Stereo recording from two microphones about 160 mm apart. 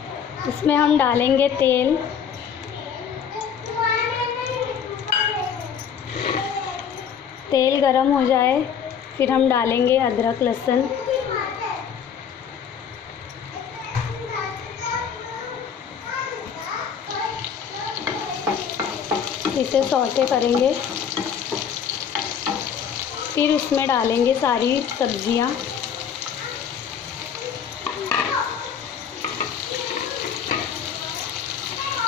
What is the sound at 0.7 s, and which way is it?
A woman's voice, 10° left (ahead or behind).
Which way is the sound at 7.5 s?
20° left (ahead or behind).